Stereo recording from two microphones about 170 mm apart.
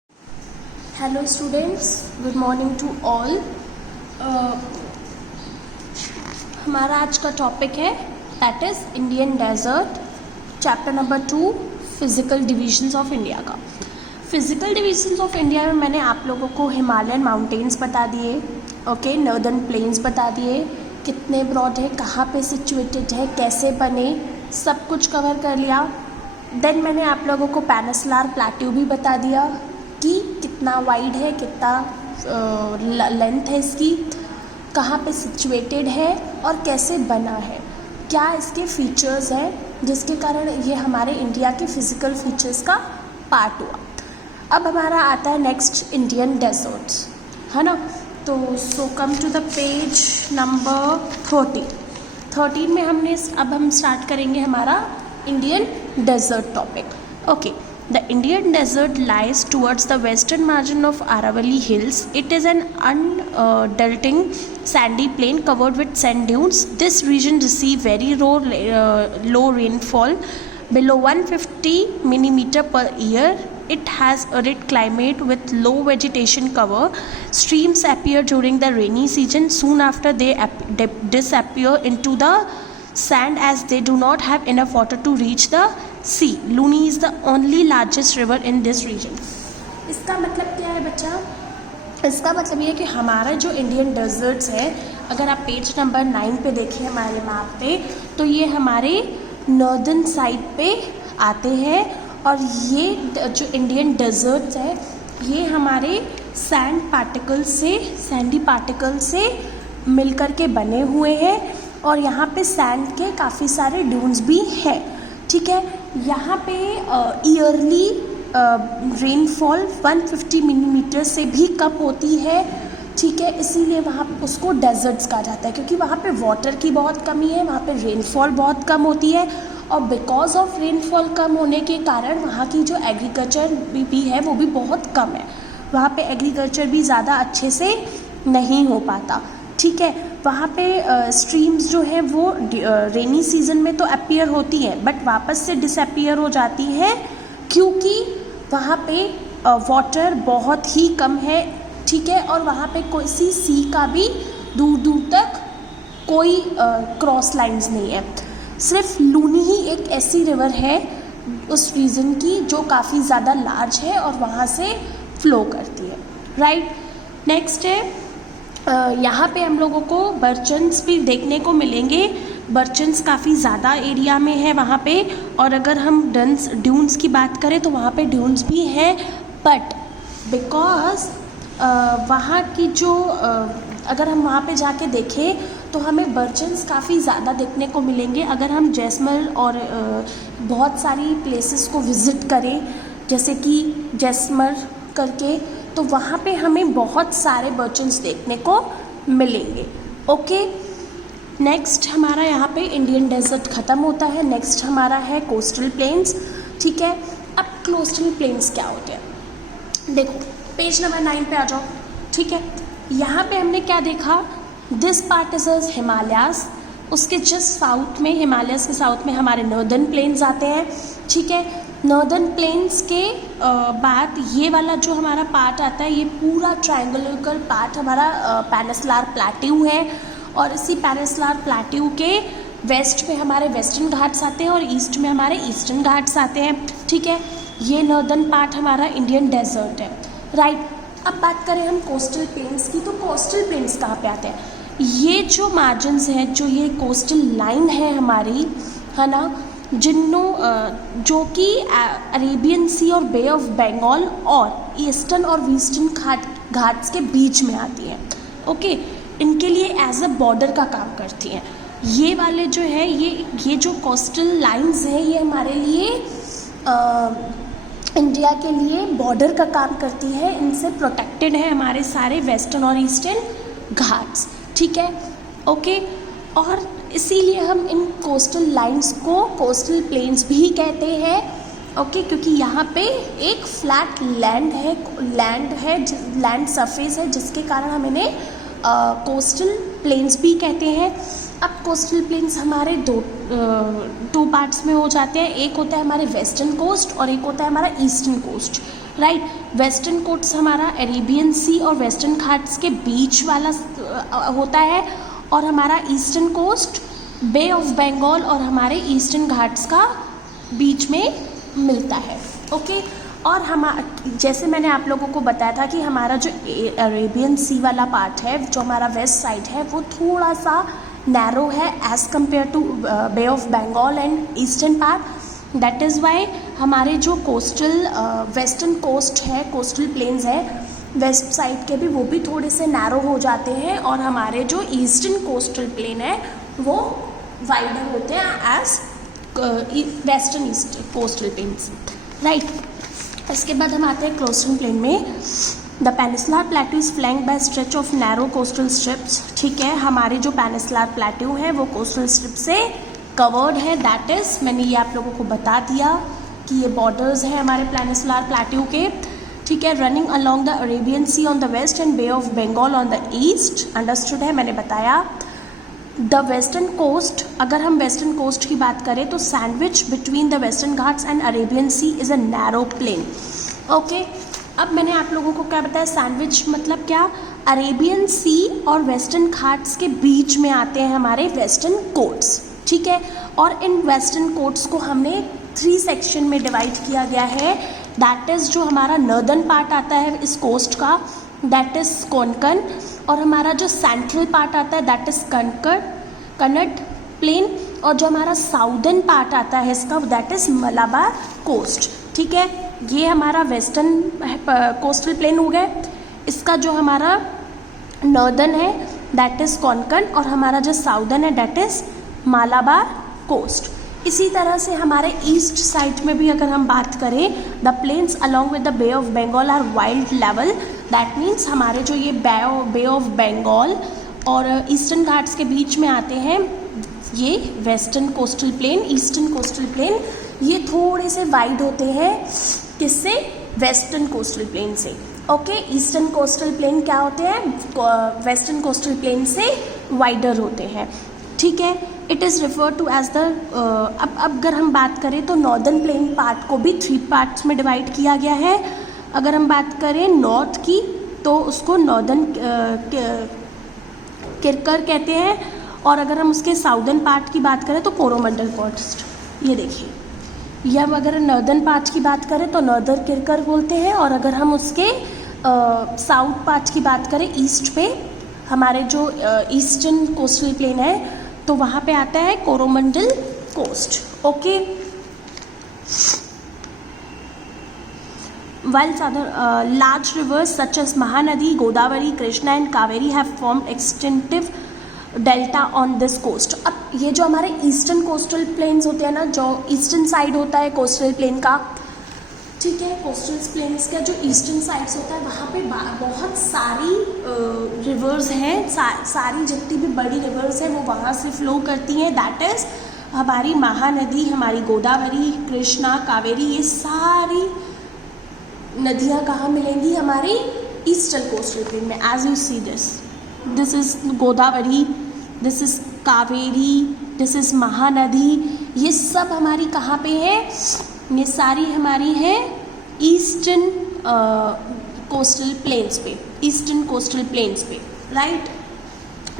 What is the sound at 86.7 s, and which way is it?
A woman's voice, 60° right (ahead or behind).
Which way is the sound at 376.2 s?
30° right (ahead or behind).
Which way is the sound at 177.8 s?
35° right (ahead or behind).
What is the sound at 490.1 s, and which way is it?
A woman's voice, 5° right (ahead or behind).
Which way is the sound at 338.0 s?
20° right (ahead or behind).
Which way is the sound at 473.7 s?
15° right (ahead or behind).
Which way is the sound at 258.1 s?
35° right (ahead or behind).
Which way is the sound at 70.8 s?
60° right (ahead or behind).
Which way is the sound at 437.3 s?
10° right (ahead or behind).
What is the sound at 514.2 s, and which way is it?
A woman's voice, 25° right (ahead or behind).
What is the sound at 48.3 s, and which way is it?
A woman's voice, 15° right (ahead or behind).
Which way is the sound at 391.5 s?
25° right (ahead or behind).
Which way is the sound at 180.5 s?
20° right (ahead or behind).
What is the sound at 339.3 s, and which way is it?
A woman's voice, 35° right (ahead or behind).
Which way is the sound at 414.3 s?
15° right (ahead or behind).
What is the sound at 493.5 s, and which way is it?
A woman's voice, 20° right (ahead or behind).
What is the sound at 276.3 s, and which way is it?
A woman's voice, 50° right (ahead or behind).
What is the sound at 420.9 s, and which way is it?
A woman's voice, 25° right (ahead or behind).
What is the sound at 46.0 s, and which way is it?
A woman's voice, 25° right (ahead or behind).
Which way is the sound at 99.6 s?
20° right (ahead or behind).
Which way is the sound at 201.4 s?
40° right (ahead or behind).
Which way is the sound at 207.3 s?
30° right (ahead or behind).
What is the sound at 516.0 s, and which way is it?
A woman's voice, 25° right (ahead or behind).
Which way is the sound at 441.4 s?
20° right (ahead or behind).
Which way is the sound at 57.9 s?
50° right (ahead or behind).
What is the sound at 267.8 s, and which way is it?
A woman's voice, 25° right (ahead or behind).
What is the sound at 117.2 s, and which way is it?
A woman's voice, 20° right (ahead or behind).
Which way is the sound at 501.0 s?
20° right (ahead or behind).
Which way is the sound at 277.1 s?
25° right (ahead or behind).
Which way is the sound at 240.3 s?
20° right (ahead or behind).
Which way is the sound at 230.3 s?
20° right (ahead or behind).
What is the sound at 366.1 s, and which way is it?
A woman's voice, 10° right (ahead or behind).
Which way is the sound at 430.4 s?
15° right (ahead or behind).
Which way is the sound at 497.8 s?
5° left (ahead or behind).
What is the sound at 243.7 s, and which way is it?
A woman's voice, 25° right (ahead or behind).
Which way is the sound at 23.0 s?
20° right (ahead or behind).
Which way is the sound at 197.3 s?
25° right (ahead or behind).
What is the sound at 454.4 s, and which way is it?
A woman's voice, 15° right (ahead or behind).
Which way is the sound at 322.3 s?
15° right (ahead or behind).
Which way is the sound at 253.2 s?
25° right (ahead or behind).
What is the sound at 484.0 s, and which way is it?
A woman's voice, 15° right (ahead or behind).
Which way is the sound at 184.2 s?
20° right (ahead or behind).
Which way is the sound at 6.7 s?
30° right (ahead or behind).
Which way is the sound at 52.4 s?
25° right (ahead or behind).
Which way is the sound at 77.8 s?
60° right (ahead or behind).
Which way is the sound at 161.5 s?
25° right (ahead or behind).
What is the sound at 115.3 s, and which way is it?
A woman's voice, 20° right (ahead or behind).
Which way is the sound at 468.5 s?
15° right (ahead or behind).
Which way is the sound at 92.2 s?
25° right (ahead or behind).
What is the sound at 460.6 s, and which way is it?
A woman's voice, 20° right (ahead or behind).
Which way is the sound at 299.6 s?
30° right (ahead or behind).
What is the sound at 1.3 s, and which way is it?
A woman's voice, 10° right (ahead or behind).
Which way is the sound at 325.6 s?
30° right (ahead or behind).